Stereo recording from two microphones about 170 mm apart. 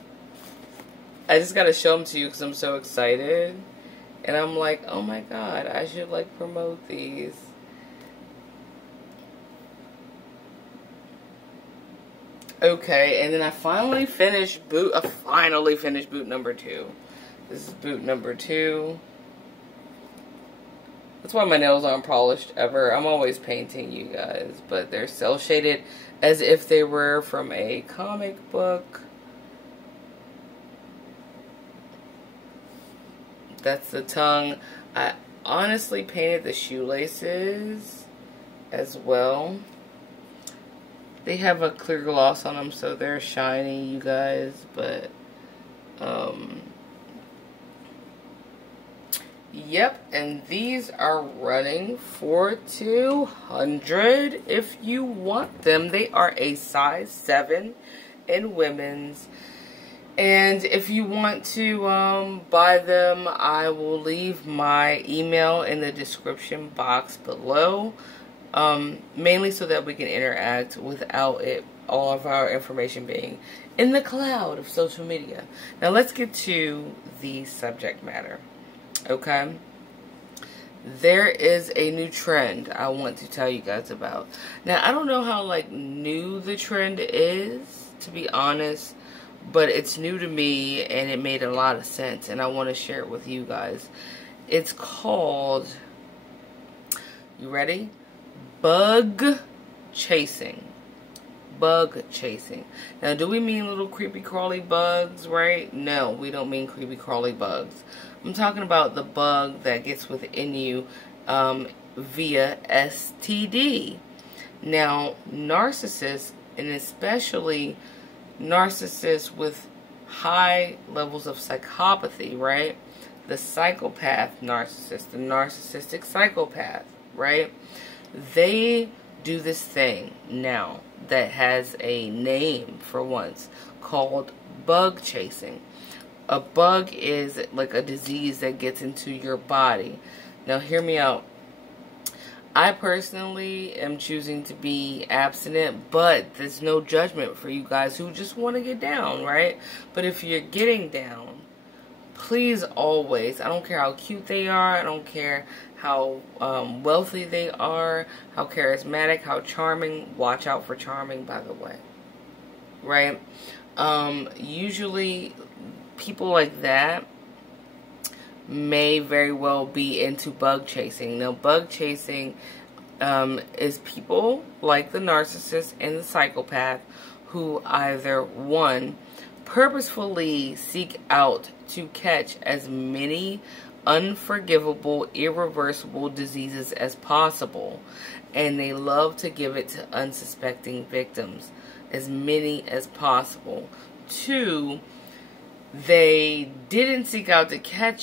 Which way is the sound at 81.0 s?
20° right (ahead or behind).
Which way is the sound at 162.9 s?
15° right (ahead or behind).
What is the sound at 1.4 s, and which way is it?
Speech, 15° right (ahead or behind).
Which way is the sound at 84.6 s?
15° right (ahead or behind).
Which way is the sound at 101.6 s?
15° right (ahead or behind).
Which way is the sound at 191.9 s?
15° right (ahead or behind).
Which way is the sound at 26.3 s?
20° right (ahead or behind).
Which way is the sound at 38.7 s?
15° right (ahead or behind).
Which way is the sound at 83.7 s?
Centre (ahead or behind).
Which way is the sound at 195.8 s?
15° right (ahead or behind).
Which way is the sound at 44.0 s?
5° right (ahead or behind).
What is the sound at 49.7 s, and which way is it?
Speech, 15° right (ahead or behind).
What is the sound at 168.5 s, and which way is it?
Speech, 15° right (ahead or behind).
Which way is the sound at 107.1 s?
15° right (ahead or behind).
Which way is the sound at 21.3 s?
20° right (ahead or behind).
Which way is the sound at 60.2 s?
20° right (ahead or behind).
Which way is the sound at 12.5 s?
20° right (ahead or behind).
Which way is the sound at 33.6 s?
15° right (ahead or behind).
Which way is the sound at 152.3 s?
15° right (ahead or behind).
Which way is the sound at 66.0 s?
10° right (ahead or behind).